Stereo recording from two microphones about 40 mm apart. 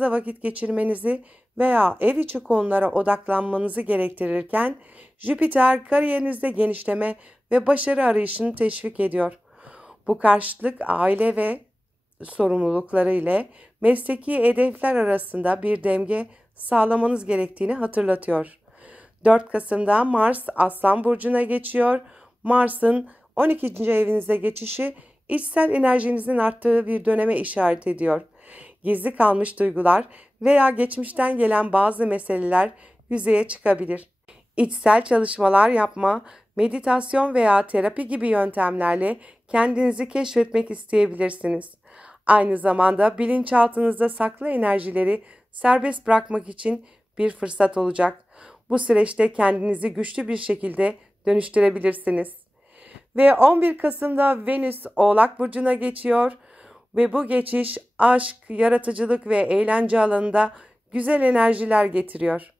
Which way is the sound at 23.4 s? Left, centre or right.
Right.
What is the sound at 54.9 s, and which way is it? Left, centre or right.
Speech, right.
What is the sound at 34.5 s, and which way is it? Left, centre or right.
A woman's voice, right.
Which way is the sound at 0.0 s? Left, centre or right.
Right.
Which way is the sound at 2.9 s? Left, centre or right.
Right.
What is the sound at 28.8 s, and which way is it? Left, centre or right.
Speech, right.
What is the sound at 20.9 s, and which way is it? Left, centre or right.
Speech, right.